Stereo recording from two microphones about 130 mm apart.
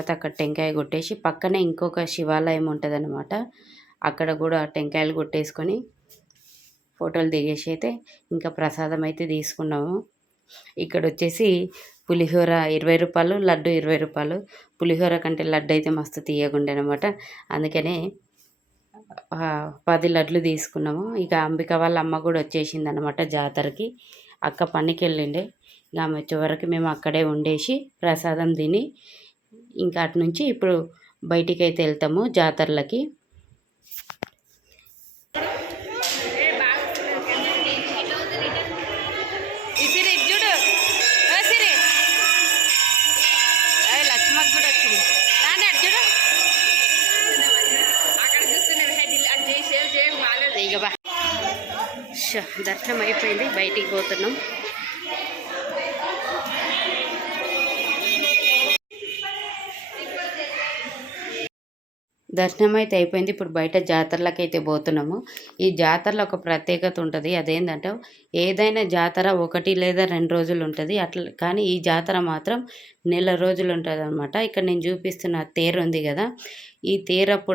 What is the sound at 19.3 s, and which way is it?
Speech, 15° right (ahead or behind).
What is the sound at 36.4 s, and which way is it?
Music, 45° right (ahead or behind).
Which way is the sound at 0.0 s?
5° right (ahead or behind).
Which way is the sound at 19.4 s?
15° right (ahead or behind).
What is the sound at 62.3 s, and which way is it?
Speech, 5° right (ahead or behind).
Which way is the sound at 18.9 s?
5° right (ahead or behind).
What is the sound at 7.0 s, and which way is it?
Speech, 10° right (ahead or behind).